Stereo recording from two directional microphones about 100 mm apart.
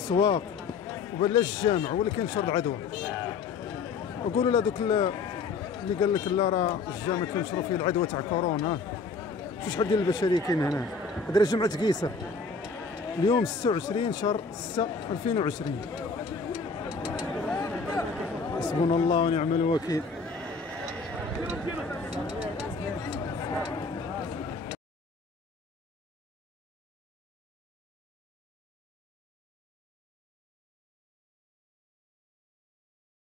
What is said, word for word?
السواق ولا الجامع هو اللي كينشر العدوى. وقولوا لهذوك اللي قال لك لا راه الجامع كينشروا فيه العدوى تاع كورونا. شوف شحال ديال البشريه كاين هنا. هذه راه جمعة قيصر اليوم ستة وعشرين شهر ستة ألفين وعشرين. حسبنا الله ونعم الوكيل.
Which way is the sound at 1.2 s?
40° left (ahead or behind).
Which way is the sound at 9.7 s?
40° left (ahead or behind).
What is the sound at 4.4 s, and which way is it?
Speech, 50° left (ahead or behind).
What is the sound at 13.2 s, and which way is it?
Speech, 45° left (ahead or behind).